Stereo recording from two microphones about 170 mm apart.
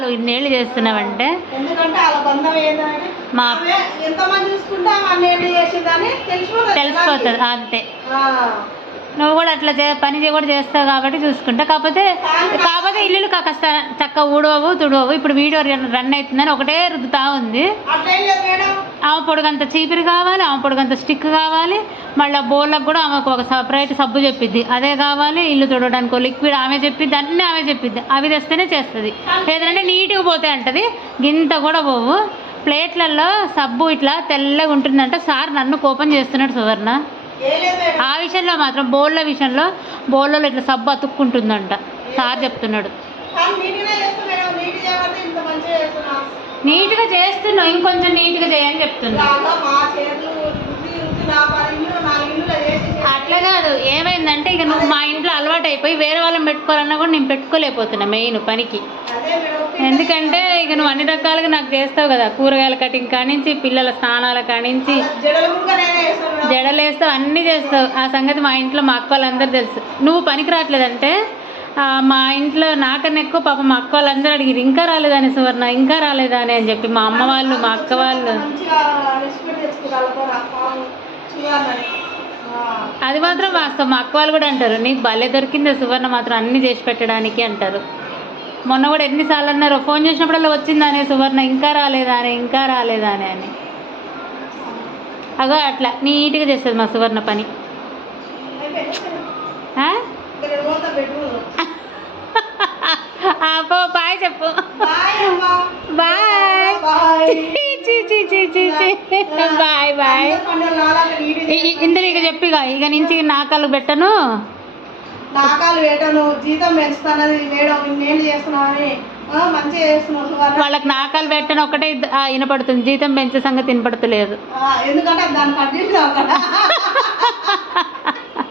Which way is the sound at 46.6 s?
15° right (ahead or behind).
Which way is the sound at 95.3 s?
10° right (ahead or behind).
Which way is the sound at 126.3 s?
10° right (ahead or behind).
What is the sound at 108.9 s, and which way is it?
Speech, 15° right (ahead or behind).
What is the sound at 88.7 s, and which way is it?
A man's voice, 10° right (ahead or behind).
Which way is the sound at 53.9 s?
5° right (ahead or behind).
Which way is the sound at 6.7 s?
10° right (ahead or behind).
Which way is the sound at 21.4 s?
10° right (ahead or behind).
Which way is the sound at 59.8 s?
10° right (ahead or behind).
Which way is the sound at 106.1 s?
15° right (ahead or behind).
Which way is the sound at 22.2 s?
10° right (ahead or behind).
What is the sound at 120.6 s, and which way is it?
Speech, 10° right (ahead or behind).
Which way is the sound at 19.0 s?
10° right (ahead or behind).